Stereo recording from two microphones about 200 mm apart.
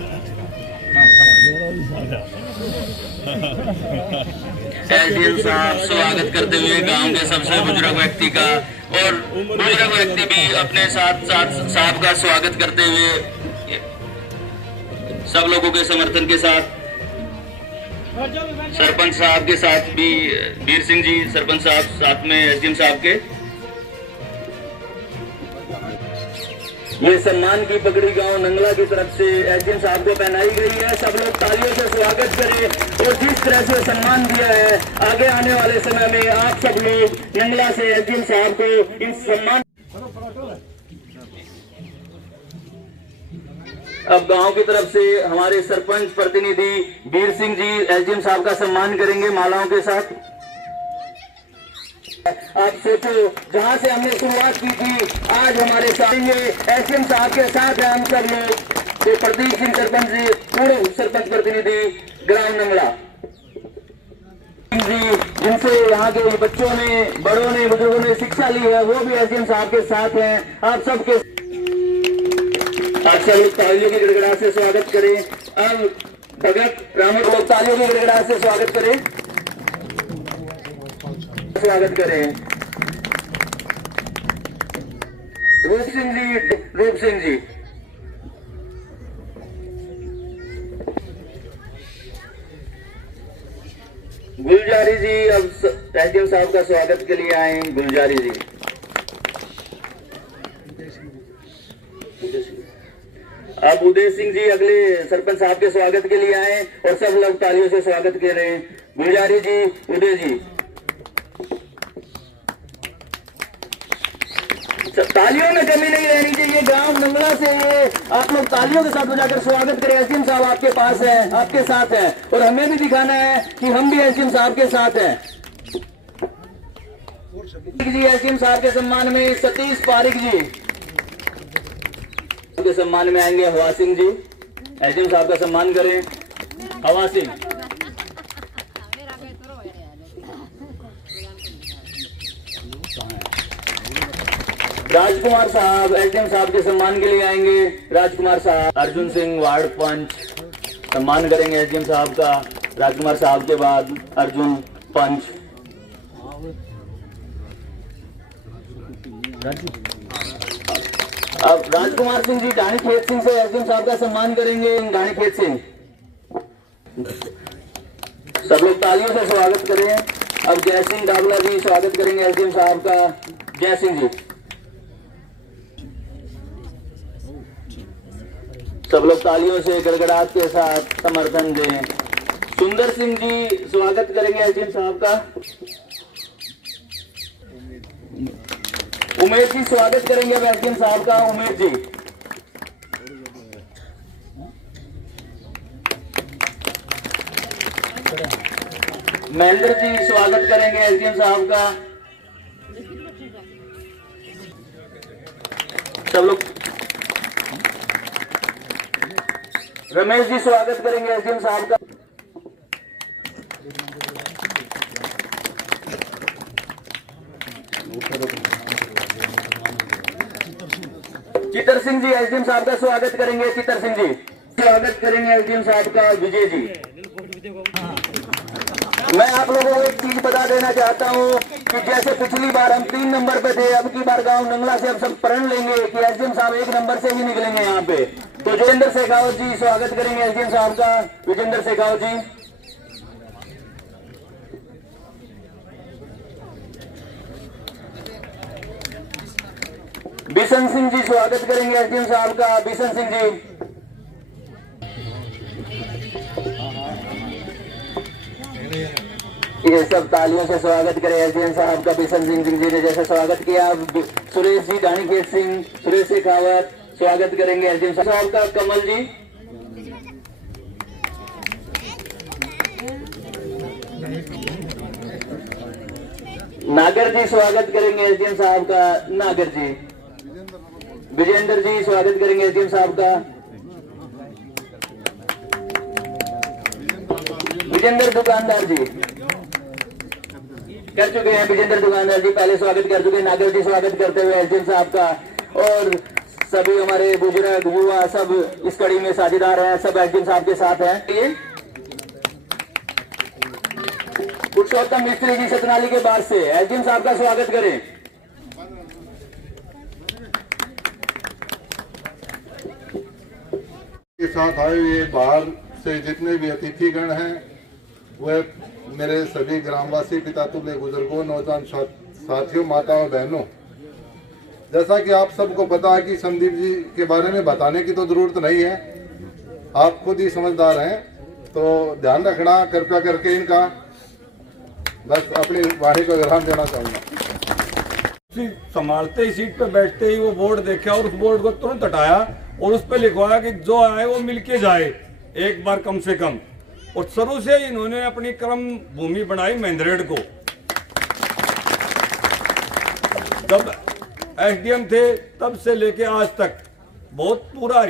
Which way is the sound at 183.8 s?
25° left (ahead or behind).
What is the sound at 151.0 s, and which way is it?
A man's voice, 20° left (ahead or behind).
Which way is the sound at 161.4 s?
20° left (ahead or behind).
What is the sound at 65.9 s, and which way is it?
A man's voice, 20° left (ahead or behind).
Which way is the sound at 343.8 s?
Centre (ahead or behind).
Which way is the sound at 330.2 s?
30° left (ahead or behind).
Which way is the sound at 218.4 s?
45° right (ahead or behind).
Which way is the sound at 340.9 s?
30° left (ahead or behind).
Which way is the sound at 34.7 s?
50° left (ahead or behind).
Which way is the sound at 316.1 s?
35° left (ahead or behind).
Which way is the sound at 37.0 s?
50° left (ahead or behind).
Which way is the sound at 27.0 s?
50° left (ahead or behind).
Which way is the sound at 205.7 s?
55° right (ahead or behind).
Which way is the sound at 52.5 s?
50° left (ahead or behind).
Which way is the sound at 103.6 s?
45° left (ahead or behind).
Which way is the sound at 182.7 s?
30° left (ahead or behind).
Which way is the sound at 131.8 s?
45° right (ahead or behind).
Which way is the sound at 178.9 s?
20° left (ahead or behind).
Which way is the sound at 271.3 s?
55° right (ahead or behind).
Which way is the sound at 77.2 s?
30° left (ahead or behind).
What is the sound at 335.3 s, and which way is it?
Speech, 25° left (ahead or behind).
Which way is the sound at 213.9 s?
30° right (ahead or behind).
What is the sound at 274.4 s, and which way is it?
Run, 55° right (ahead or behind).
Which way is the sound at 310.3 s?
45° right (ahead or behind).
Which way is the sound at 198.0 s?
45° right (ahead or behind).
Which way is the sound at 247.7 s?
60° right (ahead or behind).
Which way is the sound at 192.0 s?
60° right (ahead or behind).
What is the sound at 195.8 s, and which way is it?
Typewriter, 45° right (ahead or behind).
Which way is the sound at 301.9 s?
40° right (ahead or behind).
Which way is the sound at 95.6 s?
45° left (ahead or behind).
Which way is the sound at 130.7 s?
40° right (ahead or behind).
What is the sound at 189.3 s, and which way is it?
Speech, 30° left (ahead or behind).